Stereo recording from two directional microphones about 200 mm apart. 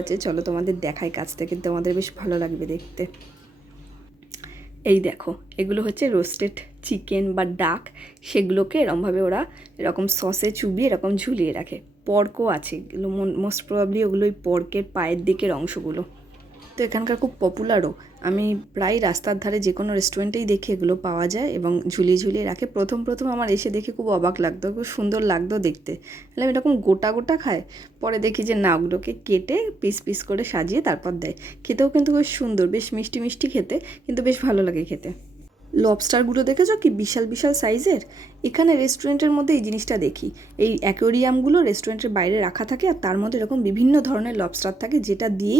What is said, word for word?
আছে, চলো তোমাদের দেখাই কাছটা, কিন্তু তোমাদের বেশ ভালো লাগবে দেখতে। এই দেখো, এগুলো হচ্ছে রোস্টেড চিকেন বা ডাক, সেগুলোকে এরকমভাবে ওরা এরকম সসে চুবিয়ে এরকম ঝুলিয়ে রাখে। পর্কও আছে, এগুলো মোস্ট প্রবাবলি ওগুলো ওই পর্কের পায়ের দিকের অংশগুলো। তো এখানকার খুব পপুলারও, আমি প্রায় রাস্তার ধারে যে কোনো রেস্টুরেন্টেই দেখি এগুলো পাওয়া যায় এবং ঝুলিয়ে ঝুলিয়ে রাখে। প্রথম প্রথম আমার এসে দেখে খুব অবাক লাগতো, খুব সুন্দর লাগতো দেখতে, তাহলে আমি এরকম গোটা গোটা খায়। পরে দেখি যে না, ওগুলোকে কেটে পিস পিস করে সাজিয়ে তারপর দেয়। খেতেও কিন্তু বেশ সুন্দর, বেশ মিষ্টি মিষ্টি খেতে, কিন্তু বেশ ভালো লাগে খেতে। লবস্টারগুলো দেখেছো কি বিশাল বিশাল সাইজের? এখানে রেস্টুরেন্টের মধ্যে এই জিনিসটা দেখি, এই অ্যাকোয়ারিয়ামগুলো রেস্টুরেন্টের বাইরে রাখা থাকে আর তার মধ্যে এরকম বিভিন্ন ধরনের লবস্টার থাকে, যেটা দিয়ে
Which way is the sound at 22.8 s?
10° right (ahead or behind).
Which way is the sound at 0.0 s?
15° right (ahead or behind).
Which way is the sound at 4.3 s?
15° right (ahead or behind).